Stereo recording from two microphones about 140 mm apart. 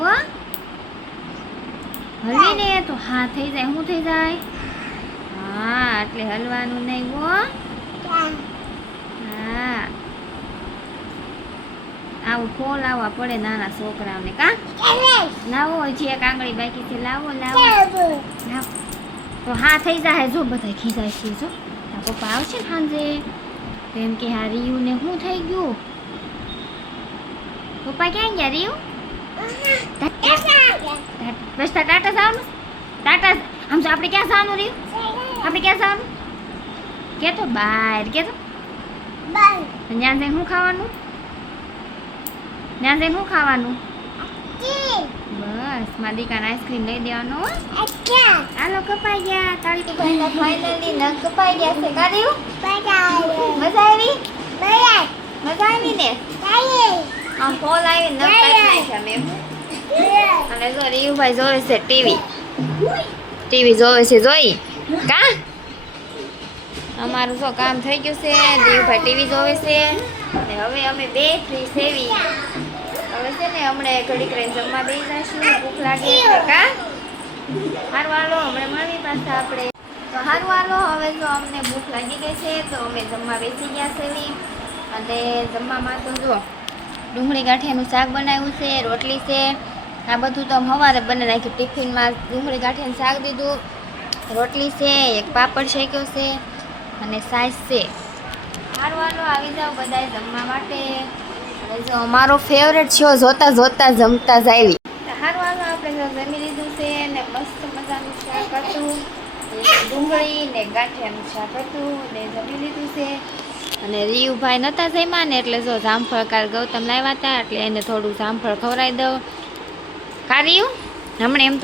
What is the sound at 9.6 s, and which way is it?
Speech, 5° left (ahead or behind).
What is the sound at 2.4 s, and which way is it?
A child's voice, 5° left (ahead or behind).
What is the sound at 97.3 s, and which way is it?
A woman's voice, 20° left (ahead or behind).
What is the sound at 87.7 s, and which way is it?
A woman's voice, 15° left (ahead or behind).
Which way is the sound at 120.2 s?
5° right (ahead or behind).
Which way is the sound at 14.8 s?
35° right (ahead or behind).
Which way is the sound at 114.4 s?
10° left (ahead or behind).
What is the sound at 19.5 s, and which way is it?
A child's voice, 10° left (ahead or behind).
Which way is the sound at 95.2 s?
15° left (ahead or behind).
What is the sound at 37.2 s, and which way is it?
A woman's voice, centre (ahead or behind).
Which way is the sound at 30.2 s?
50° right (ahead or behind).